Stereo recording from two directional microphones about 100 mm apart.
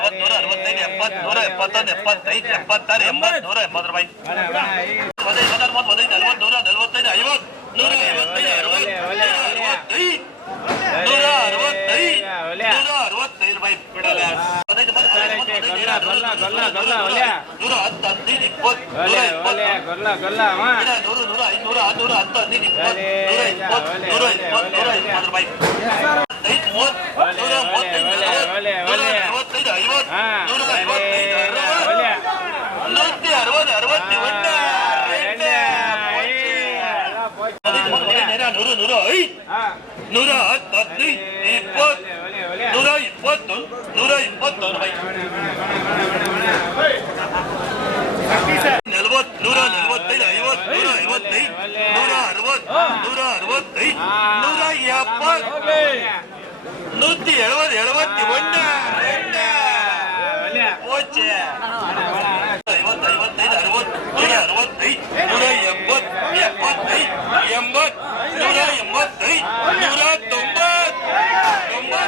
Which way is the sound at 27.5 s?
15° left (ahead or behind).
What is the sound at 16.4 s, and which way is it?
Speech, 20° left (ahead or behind).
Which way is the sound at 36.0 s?
10° right (ahead or behind).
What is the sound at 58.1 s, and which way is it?
Speech, 30° left (ahead or behind).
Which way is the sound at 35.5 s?
10° right (ahead or behind).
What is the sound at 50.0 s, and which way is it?
Speech, 30° left (ahead or behind).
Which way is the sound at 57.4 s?
15° right (ahead or behind).